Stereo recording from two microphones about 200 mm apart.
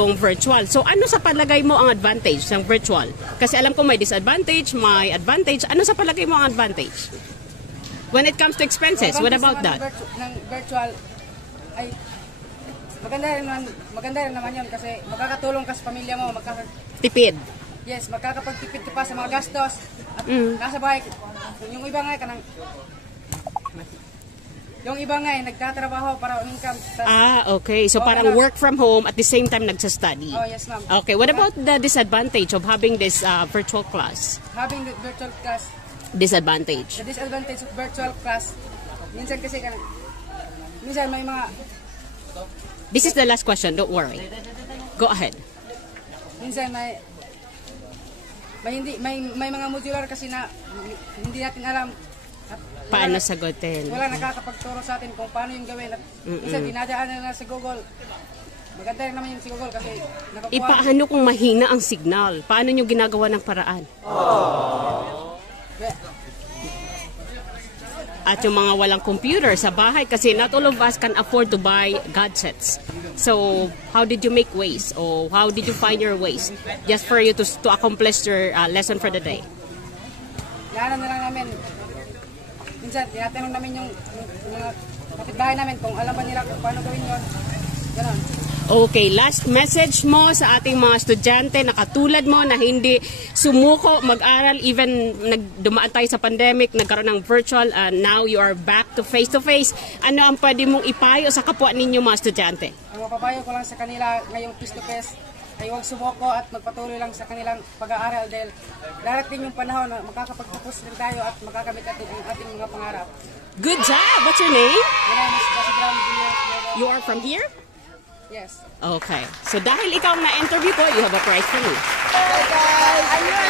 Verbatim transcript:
virtual. So ano sa palagay mo ang advantage ng virtual? Kasi alam ko may disadvantage, may advantage. Ano sa palagay mo ang advantage? When it comes to expenses, what about that? Ng virtual ay maganda rin naman, maganda rin naman 'yon kasi makakatulong ka sa pamilya mo, magkakatipid. Yes, magkakapagtipid ka pa sa mga gastos. At mm. nasa bahay, yung iba nga kanang yung iba nga eh, nagtatrabaho para income. Ah, okay. So, oh, parang ano? Work from home at the same time nagsa-study. Oh, yes, ma'am. Okay. What about the disadvantage of having this uh, virtual class? Having the virtual class. Disadvantage. The disadvantage of virtual class. Minsan kasi, minsan may mga... This is the last question. Don't worry. Go ahead. Minsan may... May, hindi, may, may mga modular kasi na hindi natin alam paano wala, sagutin. Wala nakakapagturo sa atin kung paano yung gawin. At isa, dinadaan na sa Google. Maganda rin naman yung si Google kasi nakakuha. Ipaano kung mahina ang signal? Paano nyo ginagawa ng paraan? Oh. At yung mga walang computer sa bahay kasi not all of us can afford to buy gadgets. So, how did you make ways? Or how did you find your ways just for you to, to accomplish your uh, lesson for the day? Lalo na lang namin. Minsan, tinatanong namin yung, yung mga kapitbahay namin kung alam ba nila kung paano gawin yun. Ganon. Okay, last message mo sa ating mga estudyante na katulad mo na hindi sumuko mag-aral, even nagdumaan tayo sa pandemic, nagkaroon ng virtual, and uh, now you are back to face-to-face. Ano ang pwede mong ipayo sa kapwa ninyo mga estudyante? Ang mapapayo ko lang sa kanila ngayong face-to-face ay huwag sumuko at magpatuloy lang sa kanilang pag-aaral dahil darating yung panahon na makakapagtapos din tayo at makakamit natin ang ating mga pangarap. Good job! What's your name? My name is Basidram. You are from here? Yes. Okay. So dahil ikaw na-interview ko, you have a prize for me. Bye guys!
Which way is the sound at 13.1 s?
5° right (ahead or behind).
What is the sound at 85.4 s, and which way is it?
Speech, 5° right (ahead or behind).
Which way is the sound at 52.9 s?
40° left (ahead or behind).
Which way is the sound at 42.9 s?
40° left (ahead or behind).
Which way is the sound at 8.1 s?
45° left (ahead or behind).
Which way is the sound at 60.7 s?
40° left (ahead or behind).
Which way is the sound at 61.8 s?
40° left (ahead or behind).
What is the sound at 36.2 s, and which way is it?
Speech, 40° left (ahead or behind).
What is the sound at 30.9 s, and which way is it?
Speech, 40° left (ahead or behind).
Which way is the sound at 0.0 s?
45° left (ahead or behind).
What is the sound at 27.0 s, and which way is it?
Speech, 40° left (ahead or behind).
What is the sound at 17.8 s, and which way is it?
A man's voice, 5° right (ahead or behind).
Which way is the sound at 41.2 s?
15° right (ahead or behind).